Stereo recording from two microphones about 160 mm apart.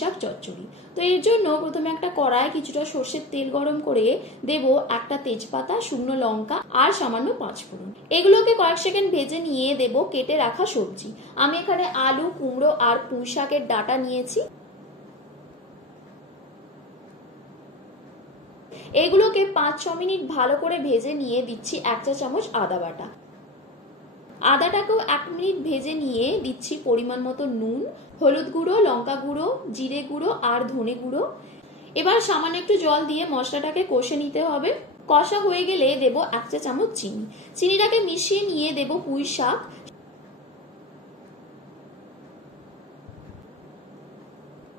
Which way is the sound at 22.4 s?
45° left (ahead or behind).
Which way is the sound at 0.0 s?
40° left (ahead or behind).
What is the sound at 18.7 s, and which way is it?
A woman's voice, 40° left (ahead or behind).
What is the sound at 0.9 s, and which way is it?
A woman's voice, 40° left (ahead or behind).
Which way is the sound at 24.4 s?
45° left (ahead or behind).